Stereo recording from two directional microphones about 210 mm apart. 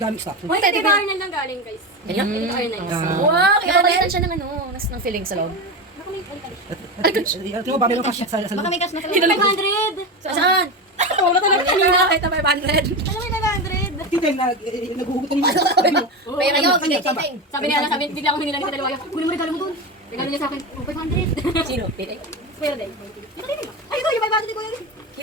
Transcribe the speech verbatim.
Galing sa akin. Hoy, Teddy bear na lang galing, guys. Ayun. Wow, kaya palitan siya ng ano, ng feeling sa loob. Ito mo, baka may cash sa loob. Baka may cash na sa loob. five hundred! Saan? Wala talaga kanina. Ito, five hundred. Ano may five hundred? Titing, naghuhugutan niya. Pera yun, titing. Sabi niya, sabi niya ako hinila nito dalawa. Kunin mo regalo mo dun. Regalo niya sa akin, five hundred. Sino? Titing? Pera din. Ay, ito, yung five hundred ko yun.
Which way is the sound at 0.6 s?
40° right (ahead or behind).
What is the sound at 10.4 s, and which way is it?
A woman's voice, 50° right (ahead or behind).